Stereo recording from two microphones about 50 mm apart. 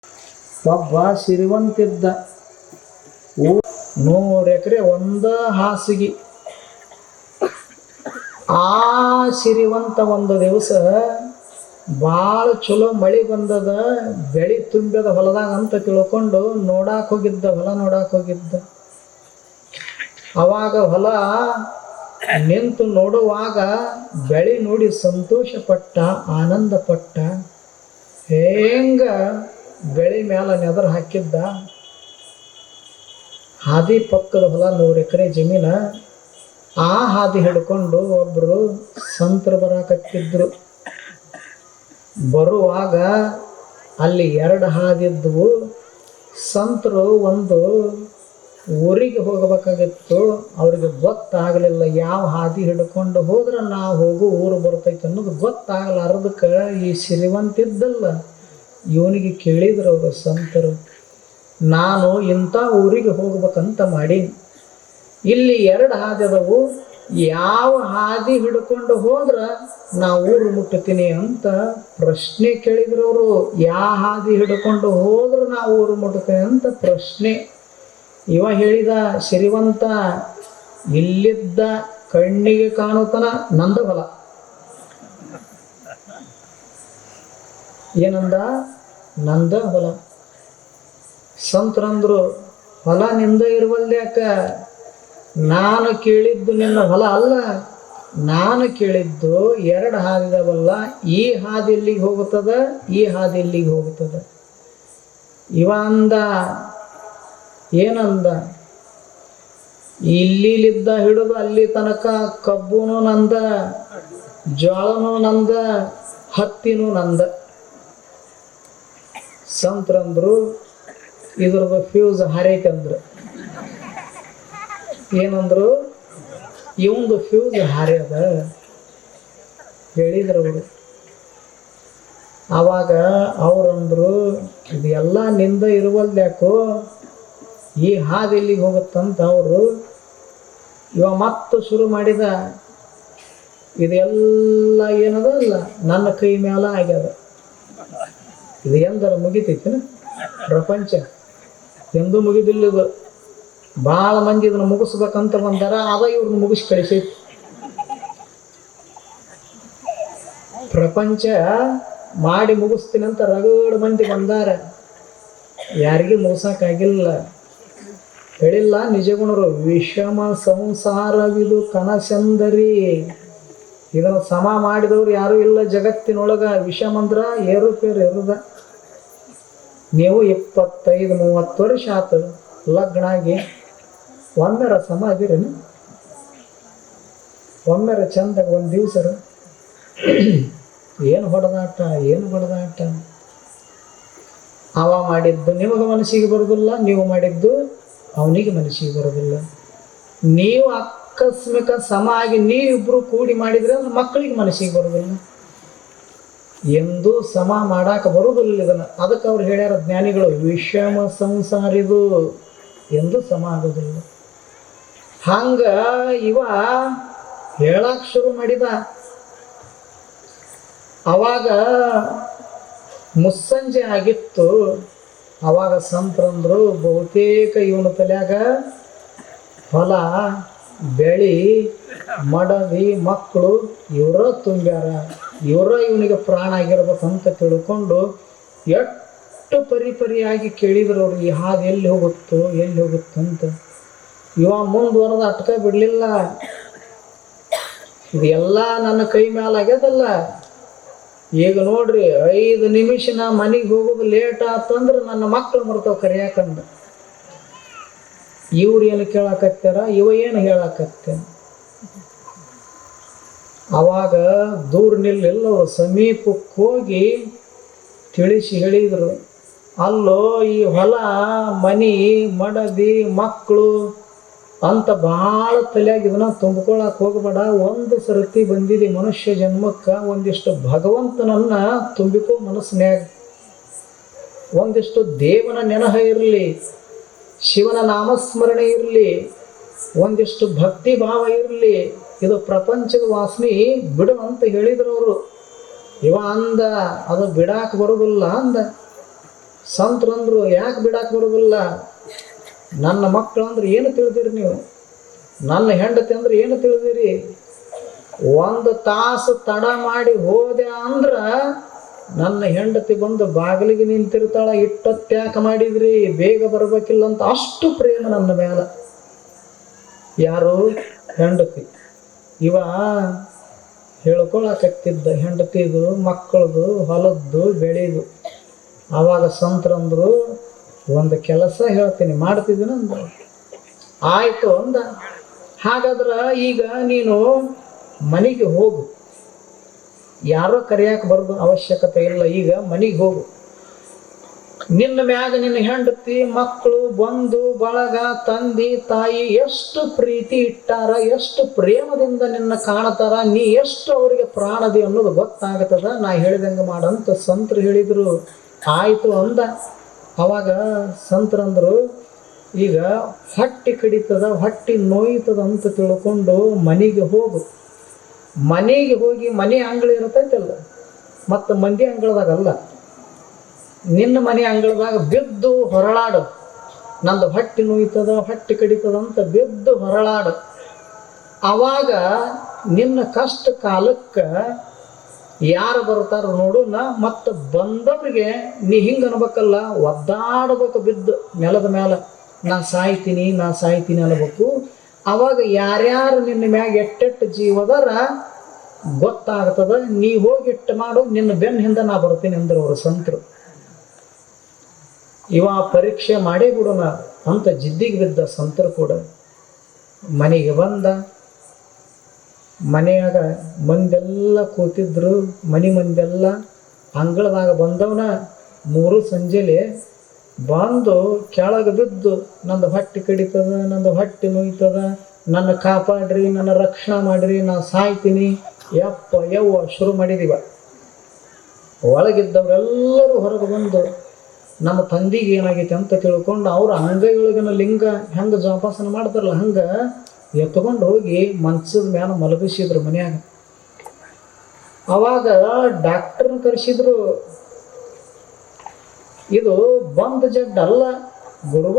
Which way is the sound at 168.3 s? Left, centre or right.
Centre.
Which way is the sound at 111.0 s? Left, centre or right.
Centre.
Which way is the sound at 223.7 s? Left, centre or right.
Centre.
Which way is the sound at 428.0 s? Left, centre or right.
Centre.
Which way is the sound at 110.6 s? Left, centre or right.
Left.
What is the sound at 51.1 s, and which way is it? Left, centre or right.
Speech, centre.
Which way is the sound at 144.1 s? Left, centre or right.
Centre.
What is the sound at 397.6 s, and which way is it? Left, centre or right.
Speech, centre.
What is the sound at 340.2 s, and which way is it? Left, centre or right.
Speech, centre.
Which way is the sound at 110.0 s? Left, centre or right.
Centre.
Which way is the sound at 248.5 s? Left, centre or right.
Centre.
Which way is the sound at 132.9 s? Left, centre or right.
Centre.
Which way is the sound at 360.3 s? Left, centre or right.
Centre.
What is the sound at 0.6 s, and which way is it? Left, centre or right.
Speech, centre.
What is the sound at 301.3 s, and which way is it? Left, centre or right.
A man's voice, left.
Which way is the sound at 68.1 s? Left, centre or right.
Centre.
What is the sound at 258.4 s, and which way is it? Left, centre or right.
Speech, centre.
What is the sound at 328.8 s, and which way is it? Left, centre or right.
Speech, centre.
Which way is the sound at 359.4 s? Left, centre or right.
Centre.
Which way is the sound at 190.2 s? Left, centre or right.
Centre.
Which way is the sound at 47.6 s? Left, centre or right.
Centre.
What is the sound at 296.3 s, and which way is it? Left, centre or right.
A man's voice, centre.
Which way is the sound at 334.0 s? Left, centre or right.
Centre.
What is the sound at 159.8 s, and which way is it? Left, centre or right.
Cricket, centre.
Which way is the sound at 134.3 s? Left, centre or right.
Centre.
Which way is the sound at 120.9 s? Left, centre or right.
Centre.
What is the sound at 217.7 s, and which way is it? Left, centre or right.
Speech, left.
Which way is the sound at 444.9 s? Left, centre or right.
Centre.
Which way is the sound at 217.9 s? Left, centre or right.
Centre.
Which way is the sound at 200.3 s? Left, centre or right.
Centre.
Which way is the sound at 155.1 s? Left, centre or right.
Centre.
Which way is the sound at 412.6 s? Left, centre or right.
Centre.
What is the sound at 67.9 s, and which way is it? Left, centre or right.
Speech, centre.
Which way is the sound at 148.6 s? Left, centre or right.
Centre.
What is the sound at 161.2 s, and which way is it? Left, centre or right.
Speech, centre.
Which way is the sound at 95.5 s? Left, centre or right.
Centre.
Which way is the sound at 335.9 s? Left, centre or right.
Centre.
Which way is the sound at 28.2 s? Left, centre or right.
Centre.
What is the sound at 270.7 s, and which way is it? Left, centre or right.
Speech, centre.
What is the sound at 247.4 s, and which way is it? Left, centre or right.
Cough, centre.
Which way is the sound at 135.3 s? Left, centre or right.
Centre.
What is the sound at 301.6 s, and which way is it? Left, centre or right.
A man's voice, centre.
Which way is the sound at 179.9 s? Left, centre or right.
Centre.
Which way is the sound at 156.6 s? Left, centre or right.
Centre.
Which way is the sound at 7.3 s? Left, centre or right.
Centre.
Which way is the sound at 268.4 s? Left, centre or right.
Centre.